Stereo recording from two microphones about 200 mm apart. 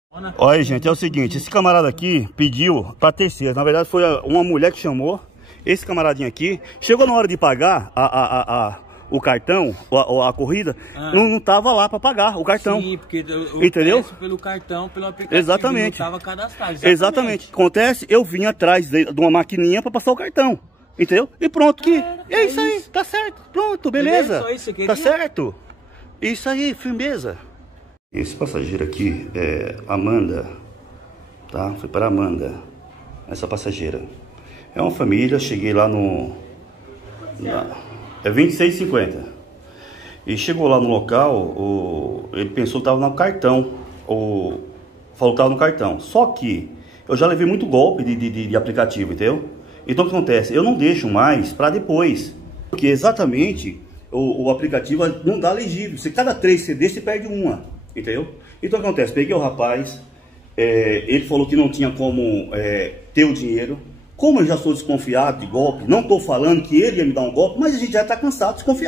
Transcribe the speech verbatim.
Olha aí, gente, é o seguinte, esse camarada aqui pediu pra terceira. Na verdade foi uma mulher que chamou esse camaradinho aqui. Chegou na hora de pagar a, a, a, a, o cartão, a, a corrida, ah. não, não tava lá pra pagar o cartão. Sim, porque eu entendeu? Pelo cartão, pelo aplicativo, exatamente. Não tava cadastrado. Exatamente. Exatamente. Acontece, eu vim atrás de, de uma maquininha pra passar o cartão. Entendeu? E pronto, que ah, é, é isso aí, tá certo. Pronto, beleza. É só isso que tá certo. Isso aí, firmeza. Esse passageiro aqui é Amanda, tá? Foi para Amanda, essa passageira. É uma família, cheguei lá no... Na, é vinte e seis e cinquenta. E chegou lá no local, o, ele pensou que estava no cartão. O, falou que estava no cartão. Só que eu já levei muito golpe de, de, de aplicativo, entendeu? Então o que acontece? Eu não deixo mais para depois. Porque exatamente o, o aplicativo não dá legível. Se cada três você deixa, você perde uma. Entendeu? Então o que acontece? Peguei o rapaz, é, ele falou que não tinha como é, ter o dinheiro. Como eu já sou desconfiado de golpe, não estou falando que ele ia me dar um golpe, mas a gente já está cansado de desconfiar.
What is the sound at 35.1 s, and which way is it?
Speech, centre (ahead or behind).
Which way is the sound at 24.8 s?
Centre (ahead or behind).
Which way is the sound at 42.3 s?
Centre (ahead or behind).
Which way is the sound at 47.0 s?
5° left (ahead or behind).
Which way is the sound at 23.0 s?
5° left (ahead or behind).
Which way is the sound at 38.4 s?
Centre (ahead or behind).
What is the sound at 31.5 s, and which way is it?
Speech, centre (ahead or behind).